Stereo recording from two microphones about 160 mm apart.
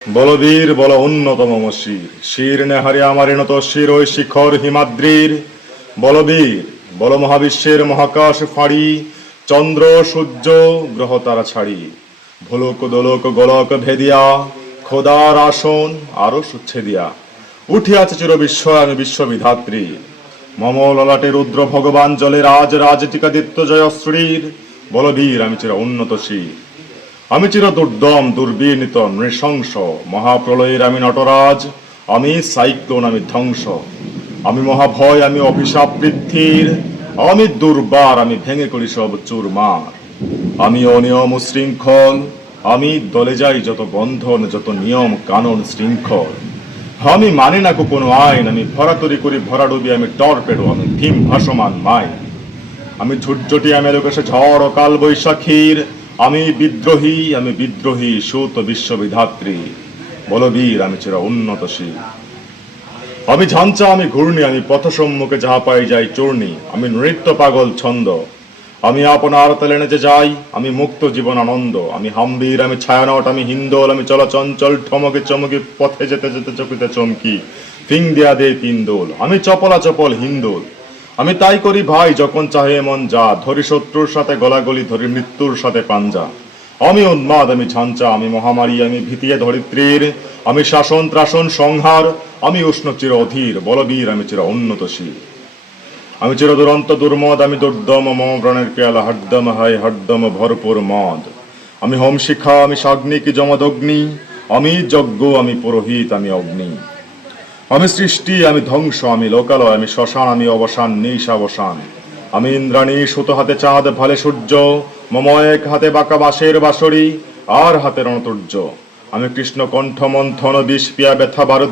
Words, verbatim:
বলবীর বল অন্যতম শির শির নেহারে আমারে নত শির ওই শিখর হিমাদ্রির বলবীর বল মহাবিশ্বের মহাকাশ ফাঁড়ি চন্দ্র সূর্য গ্রহ তারা ছাড়ি ভোলক দোলক গোলক ভেদিয়া খোদার আসন আরো সুচ্ছেদিয়া উঠিয়াছে চির বিশ্ব আমি বিশ্ববিধাত্রী মম ললাটে রুদ্র ভগবান জলে রাজ রাজটিকাদিত্য জয়শ্রীর বলবীর আমি চির উন্নত শির আমি চির দুর্দম দুর্বিনীত নৃশংস মহাপ্রলয়ের আমি নটরাজ আমি সাইক্লোন আমি ধ্বংস আমি মহাভয় আমি অভিশাপ পৃথ্বীর আমি দুর্বার আমি ভেঙে করি সব চুরমার আমি অনিয়ম শৃঙ্খল আমি দলে যাই যত বন্ধন যত নিয়ম কানুন শৃঙ্খল আমি মানি না কোনো আইন আমি ভরাতরি করি ভরাডুবি আমি টর্পেডো আমি ভীম ভাসমান মাই আমি ঝুটঝুটি আমি লোকেশে ঝড় ও কাল বৈশাখীর আমি বিদ্রোহী আমি বিদ্রোহী সুত বিশ্ববিধাত্রী বলবীর আমি চির উন্নতশীল আমি ঝাঞ্চা আমি ঘূর্ণি আমি পথ সম্মুখে যাহা পাই যাই চূর্ণি আমি নৃত্য পাগল ছন্দ আমি আপনার তালে নেচে যাই আমি মুক্ত জীবন আনন্দ আমি হাম্বির আমি ছায়ানট আমি হিন্দোল আমি চলচঞ্চল ঠমকে চমকে পথে যেতে যেতে চকিতে চমকি ফিং দেয়া দে পিন্দোল আমি চপলা চপল হিন্দোল আমি তাই করি ভাই যখন চাহে মন যা ধরি শত্রুর সাথে গলাগলি ধরি মৃত্যুর সাথে পাঞ্জা আমি উন্মাদ আমি ঝাঞ্চা আমি মহামারী আমি ভীতিয়ে ধরিত্রীর আমি শাসন ত্রাসন সংহার আমি উষ্ণ চির অধীর বলবীর আমি চির উন্নতশীল আমি চির দুরন্ত দুর্মদ আমি দুর্দম মম প্রাণের পেয়ালা হরদম হায় হরদম ভরপুর মদ আমি হোম শিখা আমি সাগ্নিক যমদগ্নি আমি যজ্ঞ আমি পুরোহিত আমি অগ্নি আমি সৃষ্টি আমি ধ্বংস আমি লোকালয় আমি শ্মশান আমি অবসান নিশাবসান আমি ইন্দ্রাণী সুত হাতে চাঁদ ভালে সূর্য মম এক হাতে বাঁকা বাঁশের বাঁশরি আর হাতে রণতুর্য আমি কৃষ্ণ কণ্ঠ মন্থন বিষ পিয়া ব্যথা বারুদ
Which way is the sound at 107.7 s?
10° left (ahead or behind).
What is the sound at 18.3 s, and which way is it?
Speech, 15° left (ahead or behind).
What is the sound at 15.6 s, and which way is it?
Speech, 10° left (ahead or behind).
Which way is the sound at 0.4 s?
10° left (ahead or behind).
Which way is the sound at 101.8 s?
10° left (ahead or behind).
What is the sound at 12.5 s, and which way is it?
Speech, 10° left (ahead or behind).